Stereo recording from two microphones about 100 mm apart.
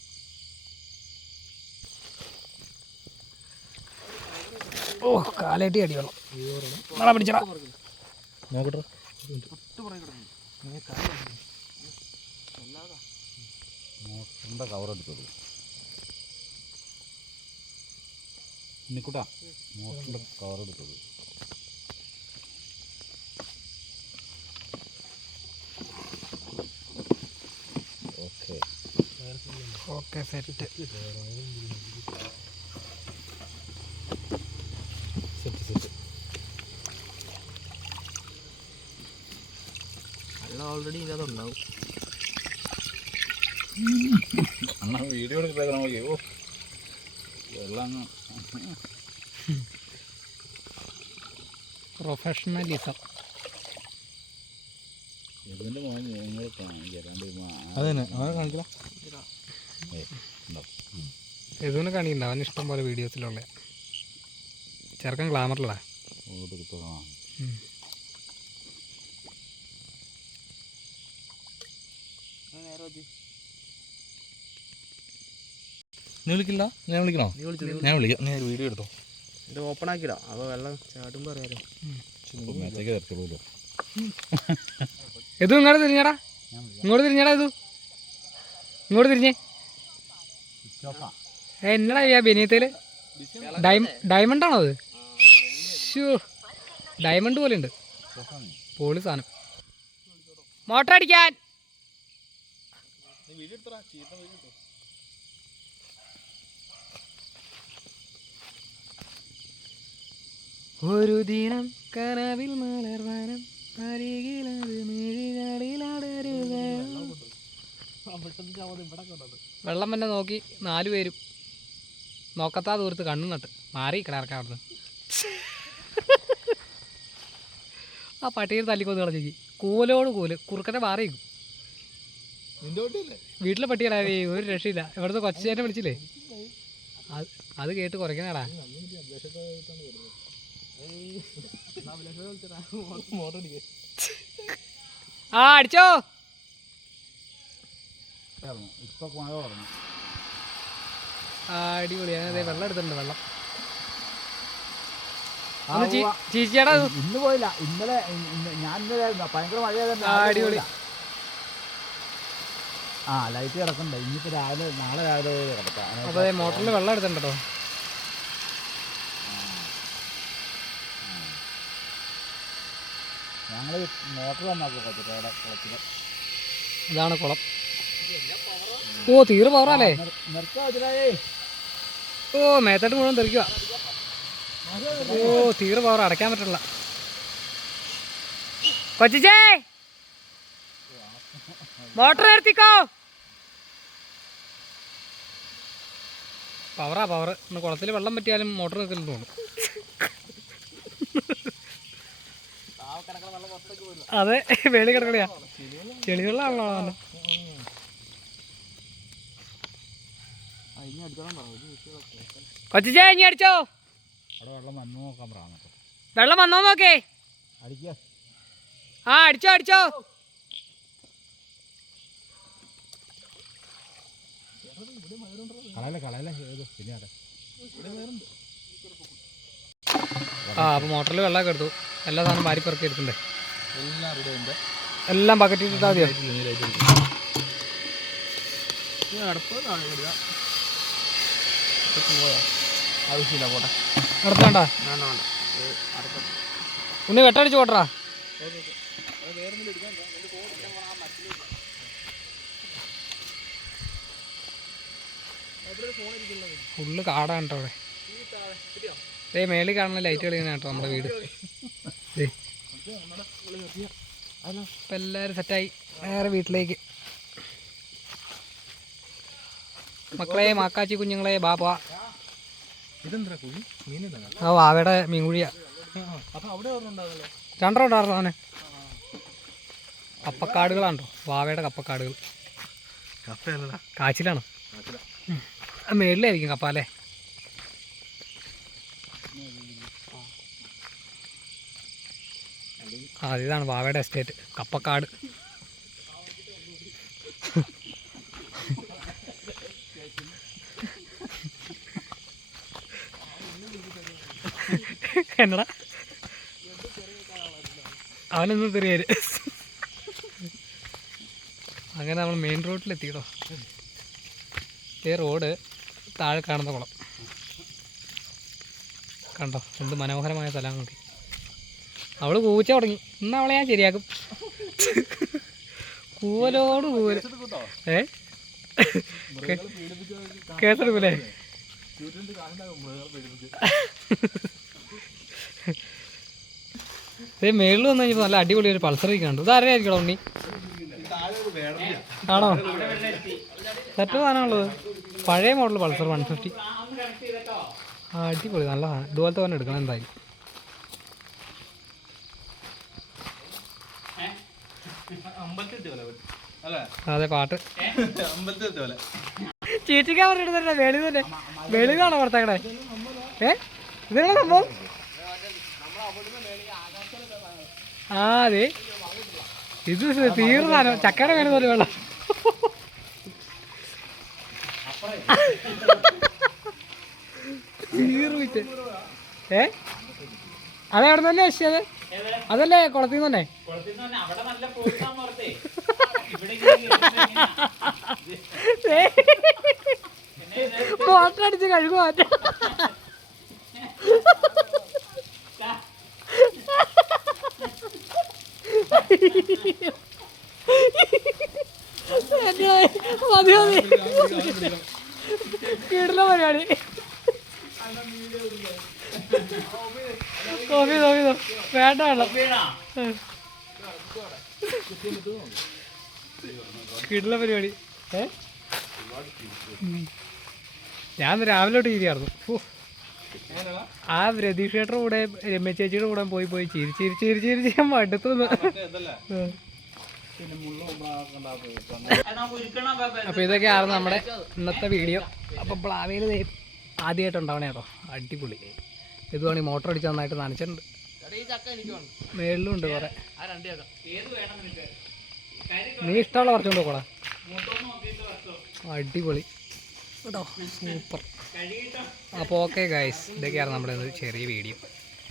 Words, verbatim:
ഓ കാലായിട്ട് അടി വേണം നാളെ പിടിച്ചടാ നോക്കട്ടെ മോട്ടറിൻ്റെ കവറെടുത്തോളൂ നിൽക്കൂട്ടാ മോട്ടറിൻ്റെ കവറെടുത്തോളൂ okay okay set set set വെള്ളം ഓൾറെഡി ഇല്ലാതുണ്ടാവും അണ്ണാ വീഡിയോ എടുത്തിട്ടേക്കണം നോക്കിയോ വെള്ളം പ്രൊഫഷണലിസം ഇതിൻ്റെ മോൻ നിങ്ങൾ അതന്നെ അവനെ കാണിക്കണം യദുവിനെ കാണിക്കണ്ട അവന് ഇഷ്ടം പോലെ വീഡിയോസിലുള്ള ചെറുക്കൻ ഗ്ലാമറിലടാ നീ വിളിക്കില്ല ഞാൻ വിളിക്കണോ ഞാൻ വിളിക്കാം നീ വീഡിയോ എടുത്തോ ഇത് ഓപ്പൺ ആക്കിടാ അപ്പോൾ വെള്ളം ചാടുമ്പോൾ അറിയാലോ മേത്തേക്ക് തരത്തുള്ളൂ ഇത് ഇങ്ങോട്ട് തിരിഞ്ഞടാ ഇങ്ങോട്ട് തിരിഞ്ഞടാ ഇത് ഇങ്ങോട്ട് തിരിഞ്ഞേ എന്നടാ ചെയ്യാ ബെനിയത്തേല് ഡയമണ്ട് ആണോ അത് ഷൂ ഡയമണ്ട് പോലെ ഉണ്ട് പൊളി സാധനം മോട്ടർ അടിക്കാൻ ഒരു ദിനം കനവിൽ മലർവനം വെള്ളം തന്നെ നോക്കി നാലു പേരും നോക്കത്താ ദൂരത്ത് കണ്ണു നട്ട് മാറി കിടക്കാൻ അവിടുന്ന് ആ പട്ടിയെ തല്ലിക്കൊന്ന് കളഞ്ഞേക്ക് കൂലോട് കൂല് കുറുക്കനെ മാറിയേക്കും വീട്ടിലെ പട്ടിയടാ ഒരു രക്ഷയില്ല ഇവിടുത്തെ കൊച്ചേനെ വിളിച്ചില്ലേ അത് അത് കേട്ട് കുറയ്ക്കണേടാ ആ അടിച്ചോ അടിപൊളി അതെ വെള്ളം എടുത്തിട്ടുണ്ട് വെള്ളം ചീച്ചിയാടാ ഇന്ന് പോയില്ല ഇന്നലെ ഞാൻ ഭയങ്കര മഴയായിരുന്നു അടിപൊളി ആ ലൈറ്റ് കിടക്കണ്ട ഇന്നിപ്പോ രാവിലെ നാളെ രാവിലെ കിടക്കാം അപ്പൊ മോട്ടറിൽ വെള്ളം എടുത്തിട്ടുണ്ടോ ഞങ്ങൾ മോട്ടർ നന്നാക്കും കുളത്തിൽ ഇതാണ് കുളം ഓ തീരെ പവറല്ലേ ഓ മേത്തോട്ട് മുഴുവൻ തെറിക്കുക ഓ തീരെ പവർ അടയ്ക്കാൻ പറ്റില്ല കൊച്ചിച്ചേ മോട്ടർ എടുത്തിക്കോ പവറാ പവർ ഇന്ന് കുളത്തിൽ വെള്ളം പറ്റിയാലും മോട്ടർ നിൽക്കുന്നുണ്ട് തോന്നുന്നു അതെ വെളി കിടക്കണയാ ചെളിവെള്ളാണല്ലോ കൊച്ചിച്ചേ ഇനി അടിച്ചോ വെള്ളം വന്നോ നോക്കേ ആ അടിച്ചോ അടിച്ചോ കളയല്ലേ കളയല്ലേ പിന്നെ ആ അപ്പോൾ മോട്ടറിൽ വെള്ളമൊക്കെ എടുത്തു, എല്ലാ സാധനം മാറി പെറുക്കി എടുക്കണ്ടേ? എല്ലാം റെഡി ഉണ്ട്, എല്ലാം ബക്കറ്റ് ഇട്ടാൽ മതിയോ? ആവശ്യമില്ല, പോട്ടെ. അടുത്ത വേണ്ട ഒന്ന് വെട്ടടിച്ച് പോട്ടറാ. ഫുള്ള് കാടാണ് കേട്ടോ അവിടെ. ഏ മേളിൽ കാണുന്ന ലൈറ്റ് കളിക്കുന്ന കേട്ടോ നമ്മുടെ വീട്. ഇപ്പം എല്ലാവരും സെറ്റായി നേരെ വീട്ടിലേക്ക്. മക്കളെ, മാക്കാച്ചി കുഞ്ഞുങ്ങളെ, ബാബാ. ആ വാവയുടെ മീൻകുഴിയാ. രണ്ടെണ്ണം ഉണ്ടായിരുന്നു അവനെ. കപ്പക്കാടുകളാണോ വാവയുടെ കപ്പക്കാടുകൾ? കാച്ചിലാണ്, മേളിലായിരിക്കും കപ്പ അല്ലേ? ആ ഇതാണ് വാവയുടെ എസ്റ്റേറ്റ്, കപ്പക്കാട്. എന്നടാ അവനൊന്നും തെറിയാര്. അങ്ങനെ നമ്മൾ മെയിൻ റോഡിലെത്തിക്കട്ടോ. ഈ റോഡ് താഴെ കാണുന്ന കുളം കണ്ടോ, എന്ത് മനോഹരമായ സ്ഥലം നോക്കി. അവള് കൂച്ച തുടങ്ങി, ഇന്ന് അവളെ ഞാൻ ശരിയാക്കും. കൂവലോട് കൂവല്. ഏ കേസെടുക്കൂലേ? മേളിൽ വന്നു കഴിഞ്ഞപ്പോൾ നല്ല അടിപൊളി ഒരു പൾസർ കണ്ടു. ഇത് ആരെയായിരിക്കണോ ഉണ്ണി? ആണോ? സെറ്റ് സാധനമുള്ളത്, പഴയ മോഡൽ പൾസർ വൺ ഫിഫ്റ്റി. അടിപൊളി നല്ല സാധനം. ഇതുപോലത്തെ തന്നെ എടുക്കണം എന്തായാലും. അതെ പാട്ട് ചീറ്റിക്കാൻ പറഞ്ഞിട്ട് തന്നെ വെളി തന്നെ വെളിയിലാണോ പുറത്തേക്കടെ? ഏ ഇതാണ് സംഭവം. ആ അതെ, ഇത് തീർന്നാലോ ചക്കയുടെ വേണ പോലെ വെള്ളം. തീർന്നിട്ട് ഏ അതെ അവിടെ തന്നെ രക്ഷിയത് അതല്ലേ? കുളത്തിൽ നിന്ന് തന്നെ. മോട്ടർ അടിച്ച് കഴുകു മാറ്റാം. മതി മതി കിടന്ന പരിപാടി. കോഫി നോക്കിതോ വേണ്ട വെള്ളം കിടന്ന പരിപാടി. ഏ ഞാൻ രാവിലെ തൊട്ട് ചിരിയായിരുന്നു. ആ രതീഷ് ചേട്ടൻ്റെ കൂടെ രമ്യ ചേച്ചിയുടെ കൂടെ പോയി പോയി ചിരി ചിരി ചിരി ചിരി ചെയ്യാൻ മടുത്തുന്നു. അപ്പൊ ഇതൊക്കെയായിരുന്നു നമ്മുടെ ഇന്നത്തെ വീഡിയോ. അപ്പൊ പ്ലാവയിൽ ആദ്യമായിട്ട് ഉണ്ടാവണേ കേട്ടോ, അടിപൊളി. ഇത് വേണമെങ്കിൽ മോട്ടർ അടിച്ച് നന്നായിട്ട് നനച്ചിട്ടുണ്ട്. മേളിലും ഉണ്ട് കുറെ. നീ ഇഷ്ടമുള്ള കുറച്ചുകൊണ്ട് നോക്കടാ. അടിപൊളി കേട്ടോ, സൂപ്പർ. അപ്പോൾ ഓക്കെ ഗൈസ്, ഇതൊക്കെയാണ് നമ്മുടെ ചെറിയ വീഡിയോ.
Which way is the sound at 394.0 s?
35° left (ahead or behind).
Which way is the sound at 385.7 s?
30° left (ahead or behind).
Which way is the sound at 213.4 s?
5° right (ahead or behind).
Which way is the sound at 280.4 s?
15° left (ahead or behind).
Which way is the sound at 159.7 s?
5° left (ahead or behind).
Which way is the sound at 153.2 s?
15° left (ahead or behind).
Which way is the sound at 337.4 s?
10° left (ahead or behind).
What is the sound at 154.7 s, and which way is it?
Vehicle, 30° left (ahead or behind).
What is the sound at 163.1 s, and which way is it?
Speech, 5° left (ahead or behind).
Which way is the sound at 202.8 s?
5° left (ahead or behind).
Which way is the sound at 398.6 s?
30° left (ahead or behind).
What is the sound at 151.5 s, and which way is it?
Speech, 10° right (ahead or behind).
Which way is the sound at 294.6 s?
Centre (ahead or behind).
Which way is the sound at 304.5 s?
15° left (ahead or behind).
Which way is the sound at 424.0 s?
15° left (ahead or behind).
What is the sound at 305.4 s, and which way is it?
Cricket, 20° left (ahead or behind).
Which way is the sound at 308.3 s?
5° left (ahead or behind).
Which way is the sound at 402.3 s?
50° left (ahead or behind).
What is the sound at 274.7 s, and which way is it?
Speech, 15° left (ahead or behind).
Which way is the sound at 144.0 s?
Centre (ahead or behind).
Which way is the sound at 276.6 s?
80° right.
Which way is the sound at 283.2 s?
10° left (ahead or behind).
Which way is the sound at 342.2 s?
15° left (ahead or behind).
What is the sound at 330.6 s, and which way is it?
Speech, 10° left (ahead or behind).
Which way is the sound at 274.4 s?
40° left (ahead or behind).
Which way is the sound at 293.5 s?
20° left (ahead or behind).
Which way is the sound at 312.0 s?
5° left (ahead or behind).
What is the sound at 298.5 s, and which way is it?
Wild animals, 40° left (ahead or behind).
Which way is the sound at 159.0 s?
25° right (ahead or behind).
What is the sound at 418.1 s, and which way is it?
Frying, 20° left (ahead or behind).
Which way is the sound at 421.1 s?
15° left (ahead or behind).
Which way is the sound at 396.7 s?
15° left (ahead or behind).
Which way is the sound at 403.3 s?
35° left (ahead or behind).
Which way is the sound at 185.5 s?
5° left (ahead or behind).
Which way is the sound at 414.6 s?
Centre (ahead or behind).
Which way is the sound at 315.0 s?
15° right (ahead or behind).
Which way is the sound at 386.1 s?
15° left (ahead or behind).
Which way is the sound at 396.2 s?
30° left (ahead or behind).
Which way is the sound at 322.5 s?
15° right (ahead or behind).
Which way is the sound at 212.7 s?
20° left (ahead or behind).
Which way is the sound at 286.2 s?
5° left (ahead or behind).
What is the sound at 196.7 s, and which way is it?
Speech, 5° left (ahead or behind).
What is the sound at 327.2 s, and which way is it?
Speech, 5° right (ahead or behind).